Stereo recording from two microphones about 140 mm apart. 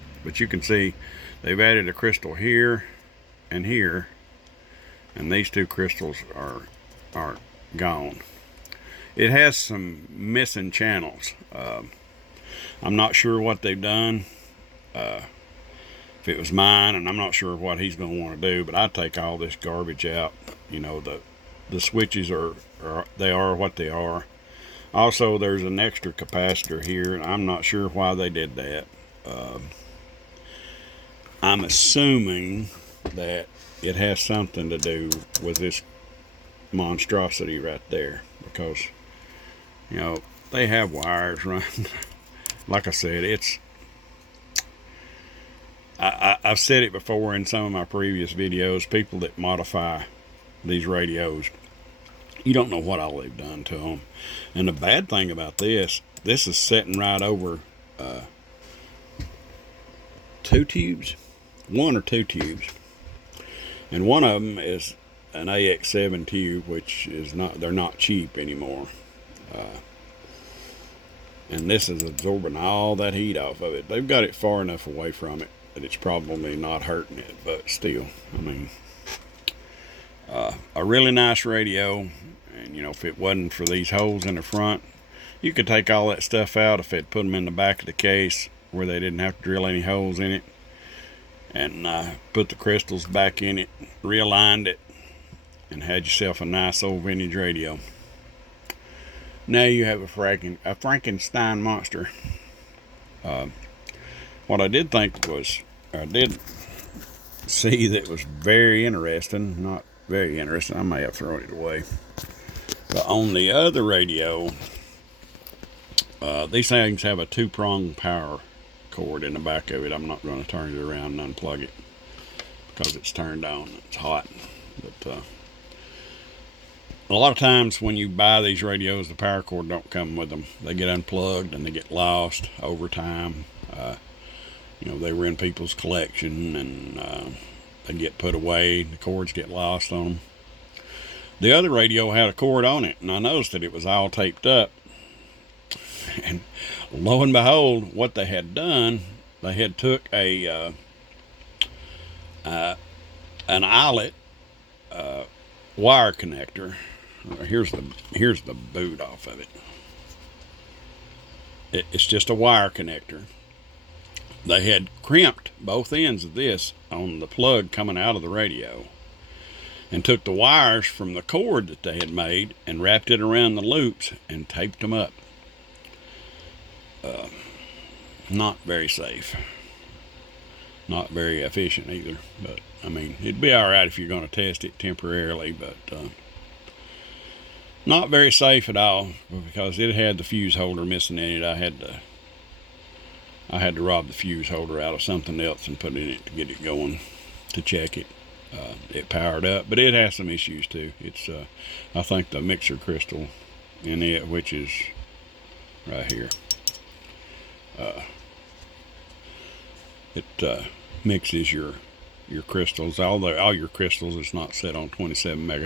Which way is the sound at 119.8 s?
30° right (ahead or behind).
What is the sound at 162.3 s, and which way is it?
Speech, 40° right (ahead or behind).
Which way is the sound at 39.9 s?
30° right (ahead or behind).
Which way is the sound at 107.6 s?
50° right (ahead or behind).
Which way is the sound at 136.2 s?
45° right (ahead or behind).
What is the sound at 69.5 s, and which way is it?
Speech, 65° right (ahead or behind).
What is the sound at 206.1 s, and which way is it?
Mechanisms, 40° right (ahead or behind).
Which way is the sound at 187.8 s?
65° right (ahead or behind).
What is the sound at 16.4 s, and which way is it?
Speech, 40° right (ahead or behind).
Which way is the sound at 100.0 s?
35° right (ahead or behind).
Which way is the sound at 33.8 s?
50° right (ahead or behind).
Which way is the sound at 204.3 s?
45° right (ahead or behind).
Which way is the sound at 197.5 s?
60° right (ahead or behind).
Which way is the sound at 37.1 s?
50° right (ahead or behind).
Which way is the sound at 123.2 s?
35° right (ahead or behind).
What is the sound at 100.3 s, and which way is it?
Speech, 45° right (ahead or behind).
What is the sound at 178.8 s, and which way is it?
Speech, 40° right (ahead or behind).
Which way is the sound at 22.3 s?
30° right (ahead or behind).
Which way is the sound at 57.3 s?
45° right (ahead or behind).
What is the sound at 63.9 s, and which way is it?
Speech, 60° right (ahead or behind).